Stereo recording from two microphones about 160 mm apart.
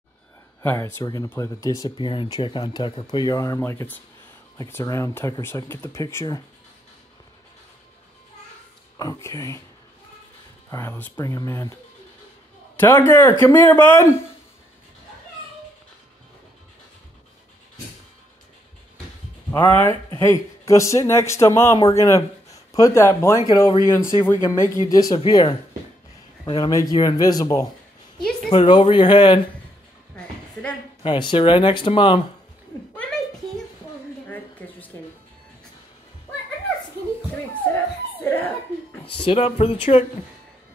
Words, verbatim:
Alright, so we're going to play the disappearing trick on Tucker. Put your arm like it's like it's around Tucker so I can get the picture. Okay. Alright, let's bring him in. Tucker, come here, bud! Alright, hey, go sit next to Mom. We're going to put that blanket over you and see if we can make you disappear. We're going to make you invisible. Use this put it over your head. Alright, sit down. Alright, sit right next to Mom. Why am I peeing falling down? Alright, because you're skinny. What? I'm not skinny. Come here, sit up. Sit up. Sit up for the trick.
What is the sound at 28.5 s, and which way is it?
Speech, 35° left (ahead or behind).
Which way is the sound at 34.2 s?
10° left (ahead or behind).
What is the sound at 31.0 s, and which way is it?
Speech, 30° left (ahead or behind).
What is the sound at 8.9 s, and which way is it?
Speech, 25° left (ahead or behind).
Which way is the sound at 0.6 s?
15° left (ahead or behind).